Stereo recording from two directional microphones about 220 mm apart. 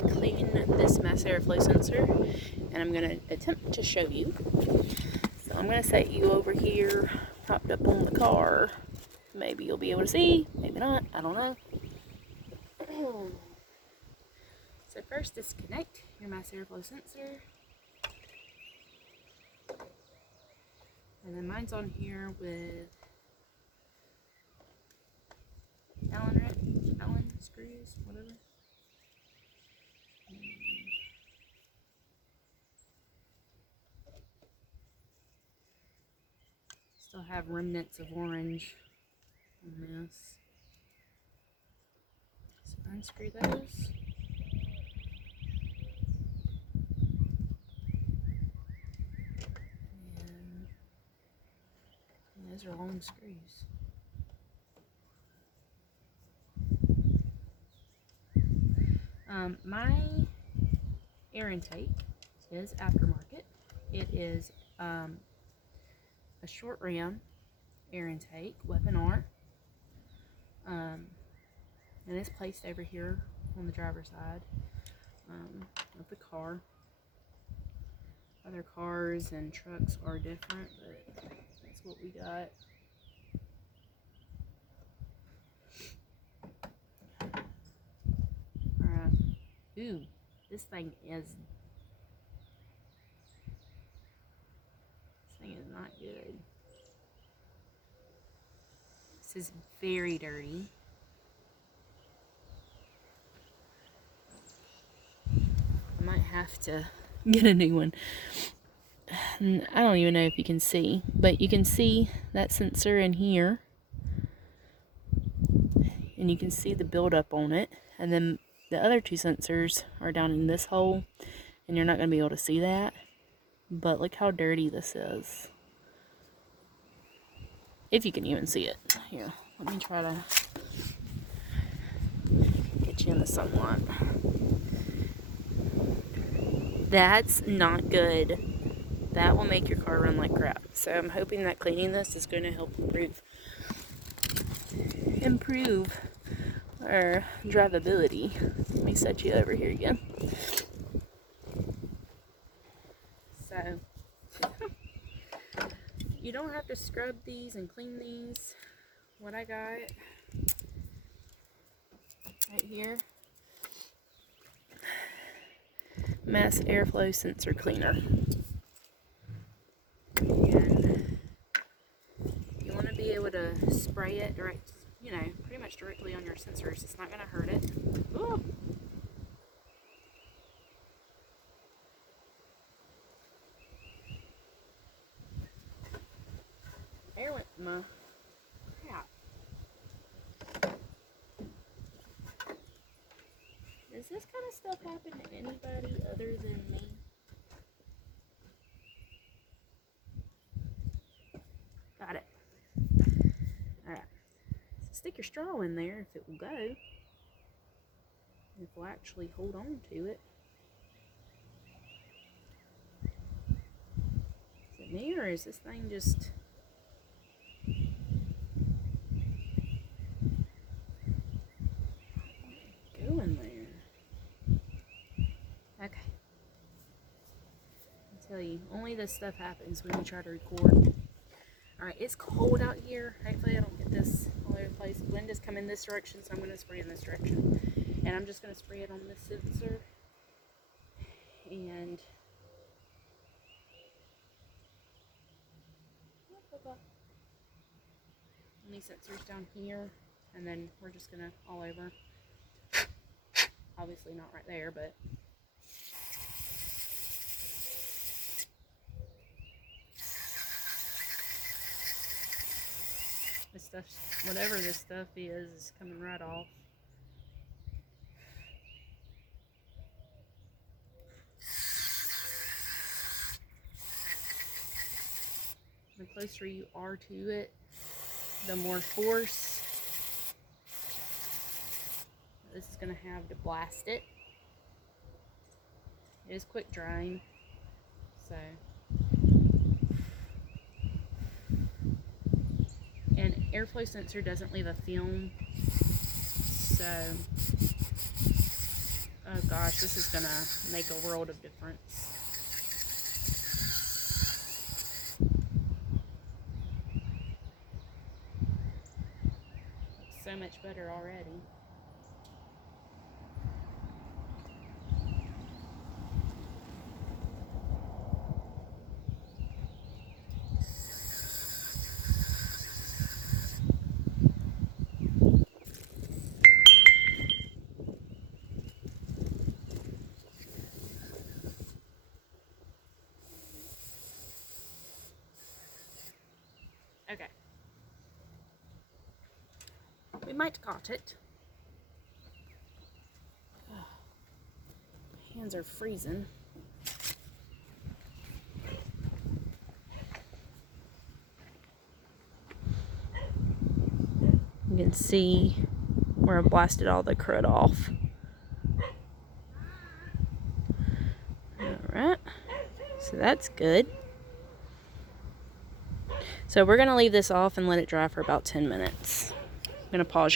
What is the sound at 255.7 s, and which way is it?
Hiss, 5° right (ahead or behind).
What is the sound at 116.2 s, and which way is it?
Speech, 40° right (ahead or behind).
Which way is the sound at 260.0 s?
10° right (ahead or behind).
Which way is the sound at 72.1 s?
5° left (ahead or behind).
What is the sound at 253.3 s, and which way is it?
Speech, 5° left (ahead or behind).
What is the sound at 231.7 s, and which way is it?
Speech, centre (ahead or behind).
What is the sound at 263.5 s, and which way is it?
Spray, centre (ahead or behind).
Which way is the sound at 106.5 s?
50° right (ahead or behind).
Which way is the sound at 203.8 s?
Centre (ahead or behind).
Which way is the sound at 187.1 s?
15° right (ahead or behind).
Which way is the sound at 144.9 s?
45° right (ahead or behind).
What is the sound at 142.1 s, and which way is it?
Speech, 30° right (ahead or behind).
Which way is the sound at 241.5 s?
5° left (ahead or behind).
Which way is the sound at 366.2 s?
5° right (ahead or behind).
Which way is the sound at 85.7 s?
Centre (ahead or behind).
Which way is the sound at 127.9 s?
30° right (ahead or behind).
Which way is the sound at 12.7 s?
20° right (ahead or behind).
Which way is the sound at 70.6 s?
10° left (ahead or behind).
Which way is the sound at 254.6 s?
10° left (ahead or behind).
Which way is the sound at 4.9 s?
35° right (ahead or behind).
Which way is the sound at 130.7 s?
15° right (ahead or behind).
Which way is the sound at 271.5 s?
5° right (ahead or behind).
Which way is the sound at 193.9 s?
Centre (ahead or behind).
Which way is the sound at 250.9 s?
20° left (ahead or behind).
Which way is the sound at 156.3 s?
10° left (ahead or behind).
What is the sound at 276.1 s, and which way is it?
Speech, 5° left (ahead or behind).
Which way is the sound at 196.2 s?
15° right (ahead or behind).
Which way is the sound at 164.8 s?
40° right (ahead or behind).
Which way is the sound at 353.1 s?
50° left (ahead or behind).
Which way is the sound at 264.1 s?
5° right (ahead or behind).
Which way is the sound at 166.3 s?
40° right (ahead or behind).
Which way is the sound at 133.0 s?
Centre (ahead or behind).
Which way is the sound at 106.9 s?
35° right (ahead or behind).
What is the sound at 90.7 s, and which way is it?
Speech, 5° left (ahead or behind).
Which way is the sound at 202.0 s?
Centre (ahead or behind).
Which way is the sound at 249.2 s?
10° left (ahead or behind).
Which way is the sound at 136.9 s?
10° right (ahead or behind).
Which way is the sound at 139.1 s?
10° right (ahead or behind).